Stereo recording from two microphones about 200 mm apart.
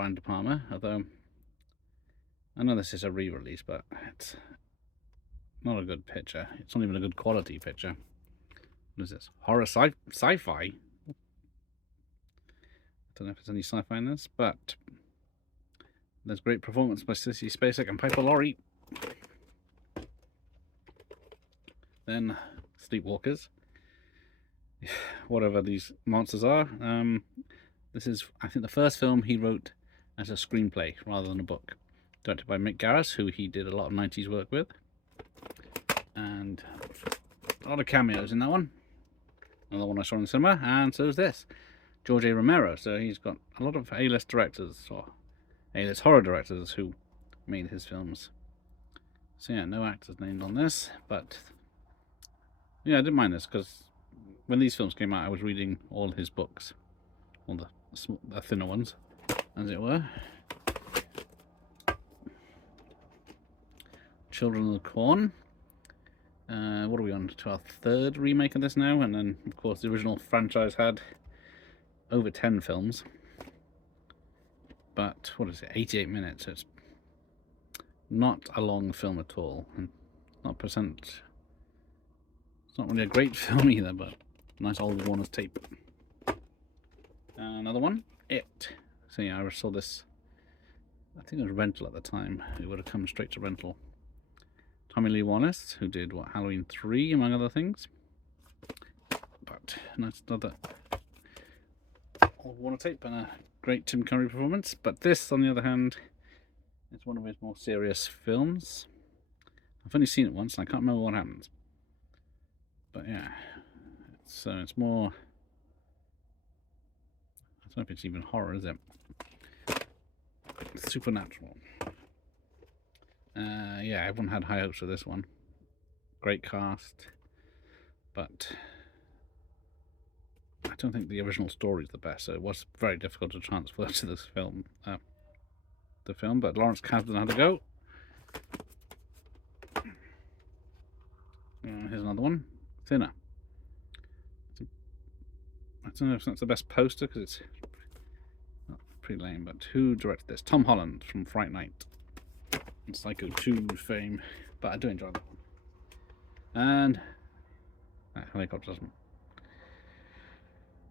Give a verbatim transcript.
Brian De Palma, although I know this is a re-release, but it's not a good picture. It's not even a good quality picture. What is this? Horror sci sci-fi? I don't know if there's any sci-fi in this, but there's great performance by Sissy Spacek and Piper Laurie. Then Sleepwalkers. Whatever these monsters are. Um, this is, I think, the first film he wrote as a screenplay rather than a book. Directed by Mick Garris, who he did a lot of nineties work with. And a lot of cameos in that one. Another one I saw in the cinema, and so is this. George A. Romero. So he's got a lot of A-list directors, or A-list horror directors who made his films. So yeah, no actors named on this, but yeah, I didn't mind this because when these films came out, I was reading all his books, all the, the thinner ones, as it were. Children of the Corn. Uh, what are we on to our third remake of this now? And then, of course, the original franchise had over ten films. But, what is it, eighty-eight minutes. It's not a long film at all. And not percent. It's not really a great film either, but nice old Warner's tape. Another one, It. So yeah, I saw this, I think it was rental at the time. It would have come straight to rental. Tommy Lee Wallace, who did, what, Halloween three, among other things. But, nice another old Warner tape and a great Tim Curry performance. But this, on the other hand, is one of his more serious films. I've only seen it once and I can't remember what happens. But yeah, so it's more, I don't know if it's even horror, is it? It's supernatural. Uh, yeah, everyone had high hopes for this one. Great cast, but I don't think the original story is the best, so it was very difficult to transfer to this film. Uh, the film, but Lawrence Kasdan had a go. Uh, here's another one, Thinner. I don't know if that's the best poster because it's pretty lame, but who directed this? Tom Holland from Fright Night and Psycho two fame, but I do enjoy that one. And that helicopter doesn't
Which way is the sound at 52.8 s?
60° left (ahead or behind).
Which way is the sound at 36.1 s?
50° left (ahead or behind).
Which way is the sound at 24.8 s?
60° left (ahead or behind).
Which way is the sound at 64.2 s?
60° left (ahead or behind).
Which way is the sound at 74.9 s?
60° left (ahead or behind).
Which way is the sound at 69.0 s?
60° left (ahead or behind).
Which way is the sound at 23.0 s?
60° left (ahead or behind).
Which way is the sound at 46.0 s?
60° left (ahead or behind).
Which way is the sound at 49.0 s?
60° left (ahead or behind).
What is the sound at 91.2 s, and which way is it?
Speech, 60° left (ahead or behind).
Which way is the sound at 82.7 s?
60° left (ahead or behind).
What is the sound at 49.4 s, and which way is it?
Speech, 60° left (ahead or behind).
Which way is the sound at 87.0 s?
50° left (ahead or behind).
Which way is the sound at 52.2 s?
60° left (ahead or behind).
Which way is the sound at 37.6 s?
55° left (ahead or behind).